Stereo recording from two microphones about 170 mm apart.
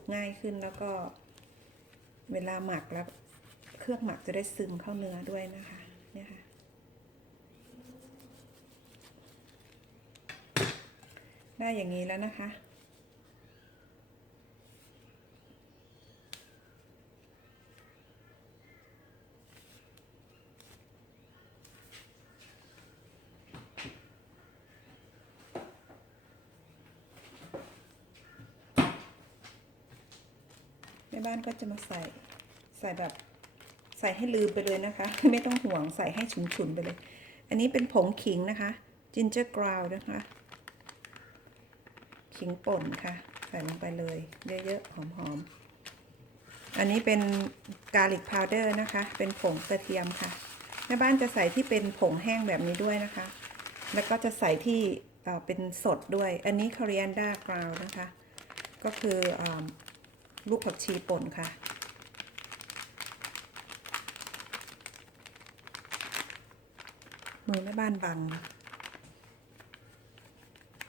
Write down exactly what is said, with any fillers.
ง่ายขึ้นแล้วก็เวลาหมักแล้วเครื่องหมักจะได้ซึมเข้าเนื้อด้วยนะคะเนี่ยค่ะได้อย่างนี้แล้วนะคะแม่บ้านก็จะมาใส่ใส่แบบใส่ให้ลืมไปเลยนะคะไม่ต้องห่วงใส่ให้ฉุนๆไปเลยอันนี้เป็นผงขิงนะคะ ginger ground นะคะขิงป่นค่ะใส่ลงไปเลยเยอะๆหอมๆอันนี้เป็น garlic powder นะคะเป็นผงกระเทียมค่ะแม่บ้านจะใส่ที่เป็นผงแห้งแบบนี้ด้วยนะคะแล้วก็จะใส่ที่เป็นสดด้วยอันนี้ coriander ground นะคะก็คือลูกผักชีป่นค่ะมือแม่บ้านบัง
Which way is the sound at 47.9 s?
60° right (ahead or behind).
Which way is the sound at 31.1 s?
40° right (ahead or behind).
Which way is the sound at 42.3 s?
50° right (ahead or behind).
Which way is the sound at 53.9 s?
45° right (ahead or behind).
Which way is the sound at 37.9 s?
55° right (ahead or behind).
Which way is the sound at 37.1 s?
55° right (ahead or behind).